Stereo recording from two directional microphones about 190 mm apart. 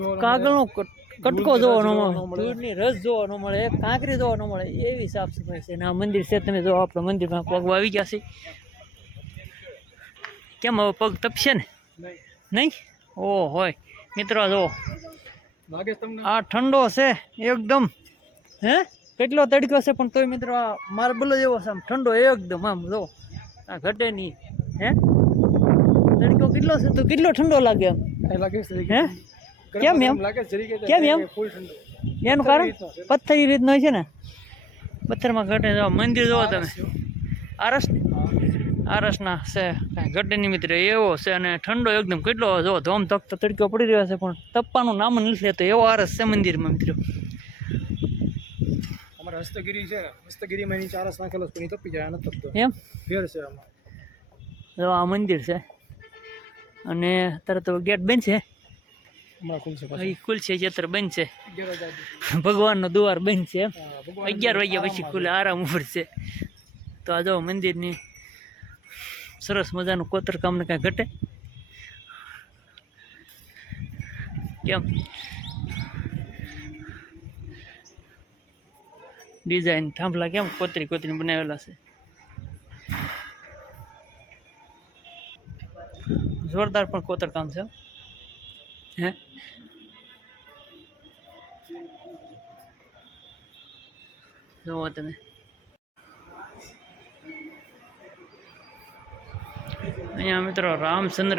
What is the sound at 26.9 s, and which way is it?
Speech, 40° left (ahead or behind).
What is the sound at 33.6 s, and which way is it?
Speech, centre (ahead or behind).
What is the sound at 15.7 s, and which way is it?
Speech, 65° left (ahead or behind).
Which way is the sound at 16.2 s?
5° left (ahead or behind).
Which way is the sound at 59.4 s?
60° left (ahead or behind).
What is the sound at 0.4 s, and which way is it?
Speech, 25° right (ahead or behind).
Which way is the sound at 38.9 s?
5° left (ahead or behind).